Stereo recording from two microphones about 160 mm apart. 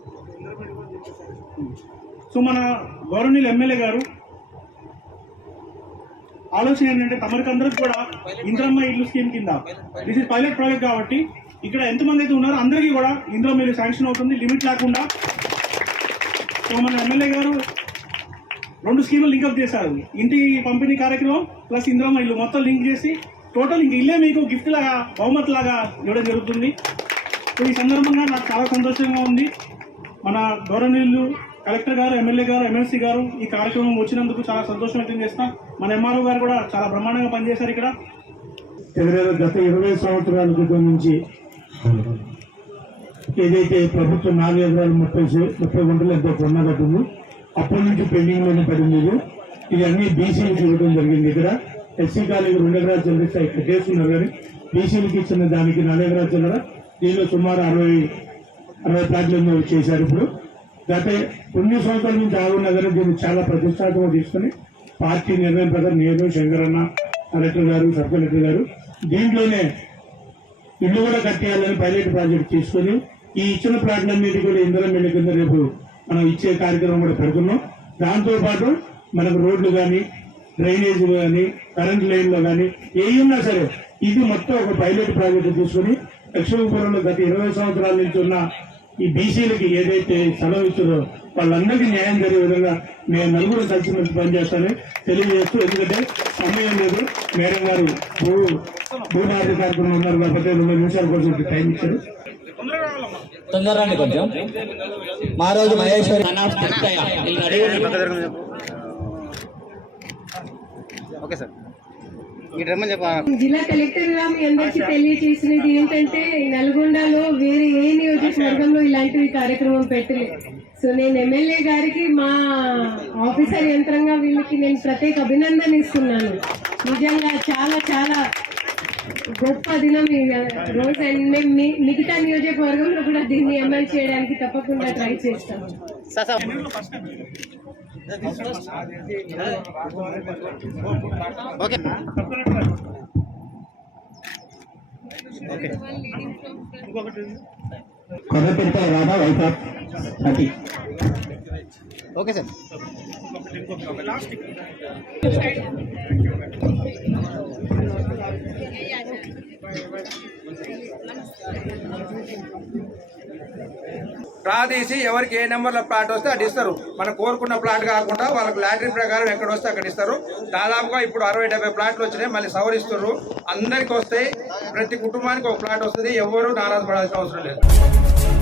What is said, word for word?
So మన గౌరవనీయులు MLA గారు ఆలోచన ఏంటంటే తమరికందరికి కూడా ఇంద్రమ్మ ఇల్లు స్కీమ్ కింద దిస్ ఇస్ పైలట్ ప్రాజెక్ట్ కాబట్టి ఇక్కడ ఎంతమంది అయితే ఉన్నారో అందరికీ కూడా ఇంద్రమ్మ ఇల్లు శాంక్షన్ అవుతుంది లిమిట్ లేకుండా. సో మన ఎమ్మెల్యే గారు రెండు స్కీములు లింకప్ చేశారు, ఇంటి పంపిణీ కార్యక్రమం ప్లస్ ఇంద్రమ్మ ఇల్లు మొత్తం లింక్ చేసి టోటల్ ఇంక ఇల్లే మీకు గిఫ్ట్ లాగా బహుమతి లాగా ఇవ్వడం జరుగుతుంది. సో ఈ సందర్భంగా నాకు చాలా సంతోషంగా ఉంది. మన గౌరవనీయులు కలెక్టర్ గారు, ఎమ్మెల్యే గారు, ఎమ్మెల్సీ గారు ఈ కార్యక్రమం వచ్చినందుకు చాలా సంతోషం వ్యక్తం చేస్తాం. మన ఎంఆర్ఓ గారు కూడా చాలా బ్రహ్మాండంగా పనిచేశారు. ఇక్కడ గత ఇరవై సంవత్సరాల క్రితం నుంచి ఏదైతే ప్రభుత్వం నాలుగు ఎకరాలు ముప్పై ముప్పై గుంటలు ఎంతో కొన్నదట్టుంది, అప్పటి నుంచి పెండింగ్ లోనే పడింది. ఇది అన్ని బీసీలకు ఇవ్వడం జరిగింది. ఇక్కడ ఎస్సీ కాలేజీ రెండు ఎకరాలు చెల్లిస్తే ఇక్కడ చేస్తున్నారు, కానీ బీసీలకు ఇచ్చిన దానికి నాలుగు ఎకరాలు చెల్లరా దీనిలో సుమారు అరవై అరవై ప్లాట్లు చేశారు. ఇప్పుడు గత కొన్ని సంవత్సరాల నుంచి ఆగున్నా కానీ దీన్ని చాలా ప్రతిష్టాత్మకంగా తీసుకుని పార్టీ నిర్ణయం ప్రకారం నేను, శంకరన్న, కలెక్టర్ గారు, సబ్ కలెక్టర్ గారు దీంట్లోనే ఇల్లు కూడా కట్టేయాలని పైలట్ ప్రాజెక్ట్ తీసుకుని ఈ ఇచ్చిన ప్లాట్లన్నిటి కూడా ఇంధనం ఇళ్ల కింద రేపు మనం ఇచ్చే కార్యక్రమం కూడా పెడుతున్నాం. దాంతోపాటు మనకు రోడ్లు కానీ, డ్రైనేజీలు కానీ, కరెంట్ లైన్లో కానీ ఏ ఉన్నా సరే ఇది మొత్తం ఒక పైలట్ ప్రాజెక్టు తీసుకుని లక్ష్మీపురంలో గత ఇరవై సంవత్సరాల నుంచి ఉన్న ఈ బీసీలకి ఏదైతే స్థలం ఇచ్చారో వాళ్ళందరికీ న్యాయం జరిగే విధంగా మేము నలుగురు కలిసిమెలిసి పనిచేస్తానని తెలియజేస్తూ, ఎందుకంటే సమయం లేదు, మేడం గారు భూ భూభారతి కార్యక్రమం ఉన్నారు కాబట్టి రెండు నిమిషాల కోసం టైం ఇచ్చారు. తొందరగా కొంచెం మా రోజు మహేశ్వరి జిల్లా కలెక్టర్ గా మీ అందరికీ తెలియజేసినది ఏంటంటే నల్గొండలో వేరే ఏ నియోజకవర్గంలో ఇలాంటి కార్యక్రమం పెట్టలేదు. సో నేను ఎమ్మెల్యే గారికి, మా ఆఫీసర్ యంత్రంగా వీళ్ళకి నేను ప్రత్యేక అభినందన ఇస్తున్నాను. నిజంగా చాలా చాలా గొప్ప దినం ఈ రోజు. అండ్ మేము మిగతా నియోజకవర్గంలో కూడా దీన్ని అమలు చేయడానికి తప్పకుండా ట్రై చేస్తాము. Okay sir. ప్రాదేశీ ఎవరికి ఏ నెంబర్లో ప్లాట్ వస్తే అది ఇస్తారు. మనం కోరుకున్న ప్లాట్ కాకుండా వాళ్ళకి లాటరీ ప్రకారం ఎక్కడ వస్తే అక్కడ ఇస్తారు. దాదాపుగా ఇప్పుడు అరవై డెబ్బై ప్లాట్లు వచ్చినాయి, మళ్ళీ సవరిస్తున్నారు. అందరికి వస్తాయి, ప్రతి కుటుంబానికి ఒక ప్లాట్ వస్తుంది. ఎవరు నారాజు పడాల్సిన అవసరం లేదు.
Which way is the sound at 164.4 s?
10° right (ahead or behind).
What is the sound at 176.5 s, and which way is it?
A man's voice, 10° right (ahead or behind).